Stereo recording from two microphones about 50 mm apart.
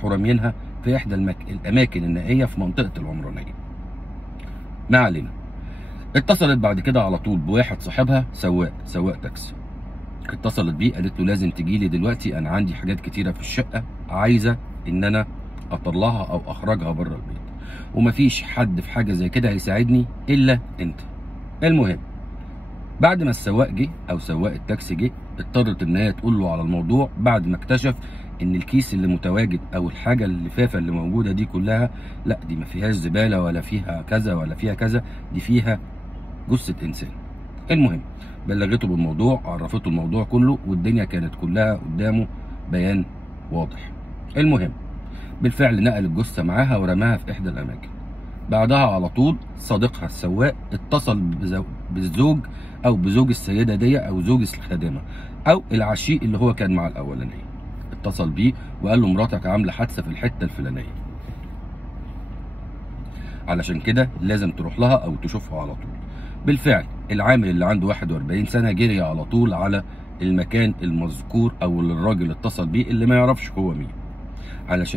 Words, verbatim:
ورميينها في احدى المك... الاماكن النائيه في منطقه العمرانيه. ما علينا. اتصلت بعد كده على طول بواحد صاحبها سواق سواق تاكسي. اتصلت بيه قالت له لازم تجي لي دلوقتي، انا عندي حاجات كتيره في الشقه عايزه ان انا اطلعها او اخرجها بره البيت، ومفيش حد في حاجه زي كده هيساعدني الا انت. المهم بعد ما السواق جه او سواق التاكسي جه، اضطرت ان هي تقول له على الموضوع بعد ما اكتشف ان الكيس اللي متواجد او الحاجه اللفافه اللي موجوده دي كلها لا دي ما فيهاش زباله ولا فيها كذا ولا فيها كذا، دي فيها جثه انسان. المهم بلغته بالموضوع، عرفته الموضوع كله، والدنيا كانت كلها قدامه بيان واضح. المهم بالفعل نقل الجثه معاها ورماها في احدى الاماكن. بعدها على طول صديقها السواق اتصل بالزوج او بزوج السيده دي او زوج الخادمه او العشيق اللي هو كان مع الاولانيه، اتصل بيه وقال له مراتك عامله حادثه في الحته الفلانيه، علشان كده لازم تروح لها او تشوفها على طول. بالفعل العامل اللي عنده واحد وأربعين سنه جري على طول على المكان المذكور او اللي الراجل اتصل بيه اللي ما يعرفش هو مين، علشان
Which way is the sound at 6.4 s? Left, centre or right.
Right.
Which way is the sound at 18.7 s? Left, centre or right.
Right.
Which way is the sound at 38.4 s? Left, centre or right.
Right.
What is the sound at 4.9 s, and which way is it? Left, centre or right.
Speech, right.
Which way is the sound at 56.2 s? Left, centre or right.
Right.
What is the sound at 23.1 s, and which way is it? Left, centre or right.
Speech, right.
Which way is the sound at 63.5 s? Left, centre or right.
Right.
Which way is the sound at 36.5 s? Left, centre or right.
Right.